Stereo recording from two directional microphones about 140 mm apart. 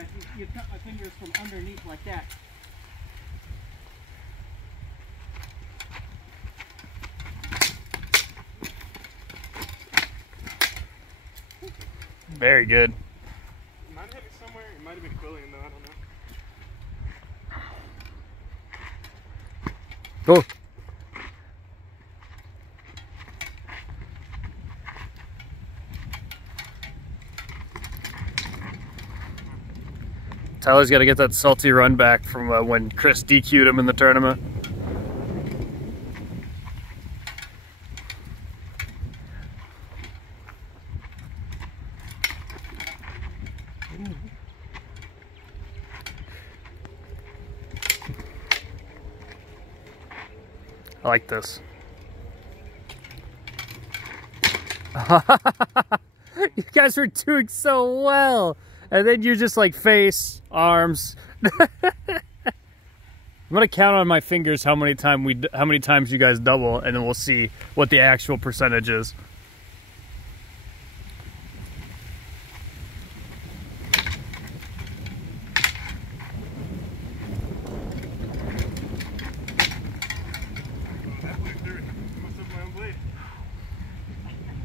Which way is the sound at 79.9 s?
30° right (ahead or behind).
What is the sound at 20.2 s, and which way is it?
Speech, 30° right (ahead or behind).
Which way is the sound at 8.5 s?
40° right (ahead or behind).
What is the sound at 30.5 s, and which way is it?
Speech, 30° right (ahead or behind).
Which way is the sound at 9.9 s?
30° right (ahead or behind).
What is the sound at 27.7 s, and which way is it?
Vehicle, 30° right (ahead or behind).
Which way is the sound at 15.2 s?
15° right (ahead or behind).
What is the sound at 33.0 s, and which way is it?
Speech, 40° right (ahead or behind).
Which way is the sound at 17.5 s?
45° right (ahead or behind).